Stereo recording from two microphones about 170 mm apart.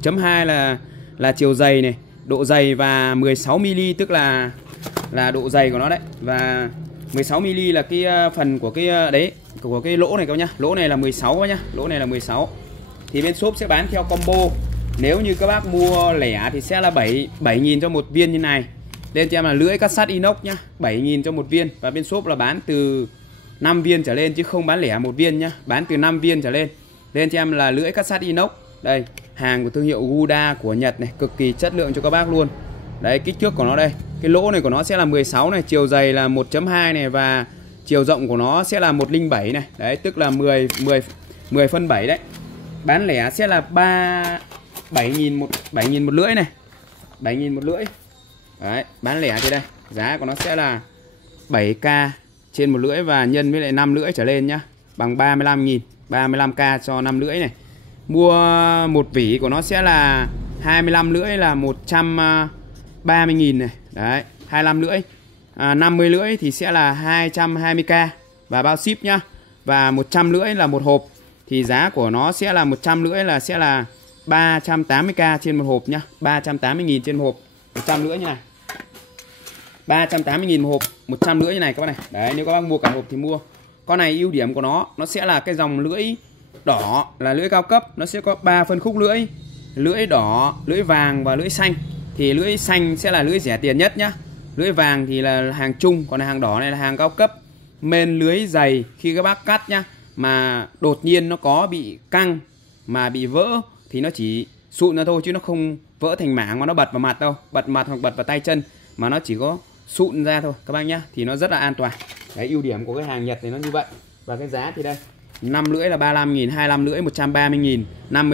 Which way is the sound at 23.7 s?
50° left (ahead or behind).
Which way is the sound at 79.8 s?
50° left (ahead or behind).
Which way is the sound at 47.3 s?
55° left (ahead or behind).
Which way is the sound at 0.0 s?
55° left (ahead or behind).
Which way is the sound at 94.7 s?
55° left (ahead or behind).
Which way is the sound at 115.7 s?
55° left (ahead or behind).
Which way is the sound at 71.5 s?
50° left (ahead or behind).